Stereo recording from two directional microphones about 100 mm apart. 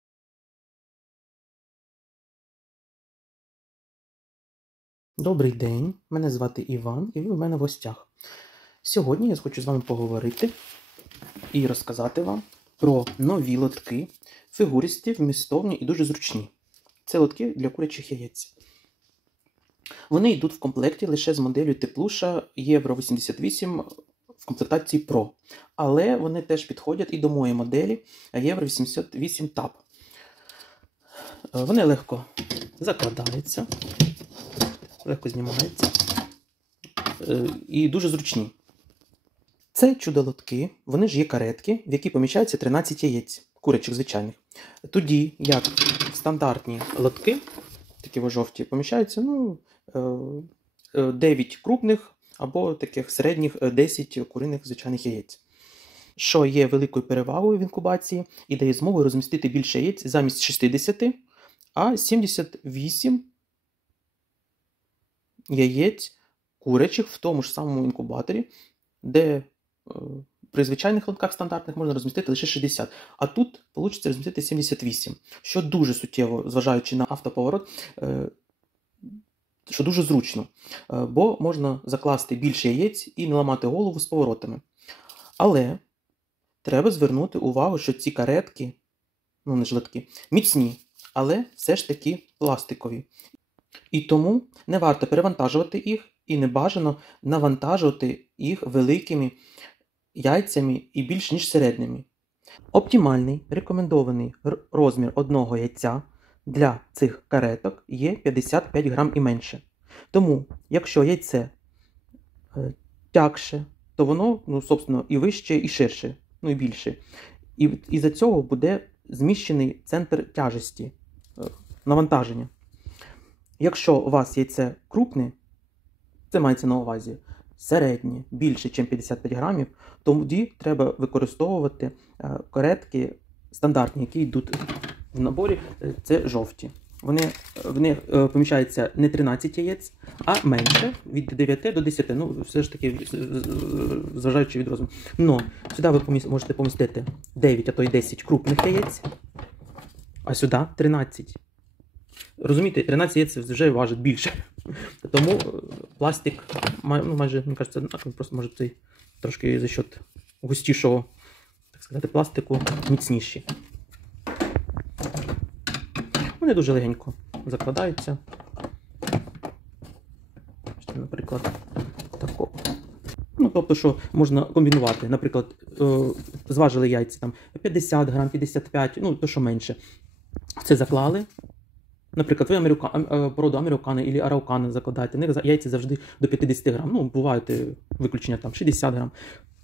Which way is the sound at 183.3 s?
25° left (ahead or behind).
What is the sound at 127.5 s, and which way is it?
Speech, 35° left (ahead or behind).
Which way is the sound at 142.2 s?
25° left (ahead or behind).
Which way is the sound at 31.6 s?
10° left (ahead or behind).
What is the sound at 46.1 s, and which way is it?
Speech, centre (ahead or behind).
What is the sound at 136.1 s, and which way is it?
Speech, 10° left (ahead or behind).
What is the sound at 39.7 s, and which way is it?
Speech, centre (ahead or behind).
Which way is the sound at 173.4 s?
10° left (ahead or behind).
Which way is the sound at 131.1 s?
Centre (ahead or behind).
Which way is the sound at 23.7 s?
10° left (ahead or behind).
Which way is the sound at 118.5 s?
Centre (ahead or behind).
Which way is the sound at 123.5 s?
5° right (ahead or behind).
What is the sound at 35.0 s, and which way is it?
Speech, 25° left (ahead or behind).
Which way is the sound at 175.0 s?
25° left (ahead or behind).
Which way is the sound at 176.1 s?
20° left (ahead or behind).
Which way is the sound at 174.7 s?
50° left (ahead or behind).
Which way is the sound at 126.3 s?
20° left (ahead or behind).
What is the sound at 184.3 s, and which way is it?
Speech, 40° left (ahead or behind).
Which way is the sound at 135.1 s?
Centre (ahead or behind).